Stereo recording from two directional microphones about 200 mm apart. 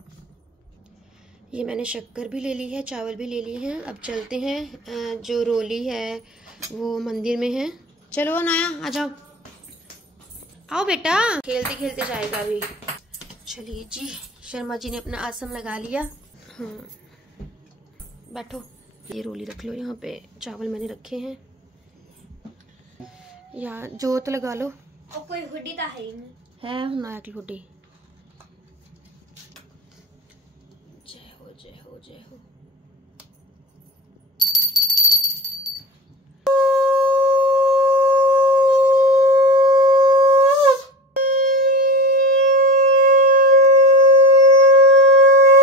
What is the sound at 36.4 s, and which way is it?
Sine wave, centre (ahead or behind).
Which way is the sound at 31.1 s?
25° left (ahead or behind).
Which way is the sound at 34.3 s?
Centre (ahead or behind).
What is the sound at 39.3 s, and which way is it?
Sine wave, 30° right (ahead or behind).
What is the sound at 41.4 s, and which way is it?
Siren, 45° right (ahead or behind).